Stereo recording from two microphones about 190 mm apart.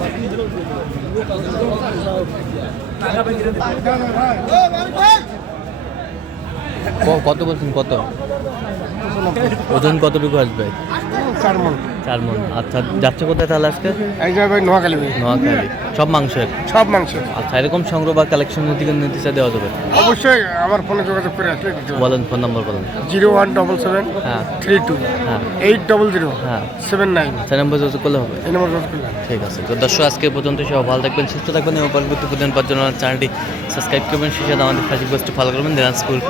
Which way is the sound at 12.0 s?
5° right (ahead or behind).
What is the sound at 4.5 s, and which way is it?
Speech, 55° right (ahead or behind).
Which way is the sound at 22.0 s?
5° right (ahead or behind).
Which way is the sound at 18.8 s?
Centre (ahead or behind).